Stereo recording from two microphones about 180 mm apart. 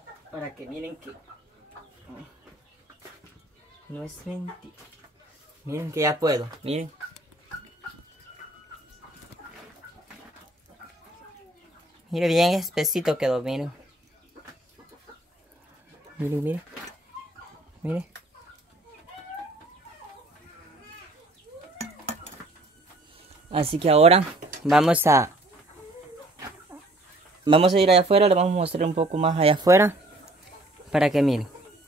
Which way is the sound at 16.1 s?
10° right (ahead or behind).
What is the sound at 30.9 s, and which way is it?
Speech, centre (ahead or behind).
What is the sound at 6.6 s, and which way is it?
Speech, 35° right (ahead or behind).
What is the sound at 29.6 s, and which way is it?
Speech, 15° right (ahead or behind).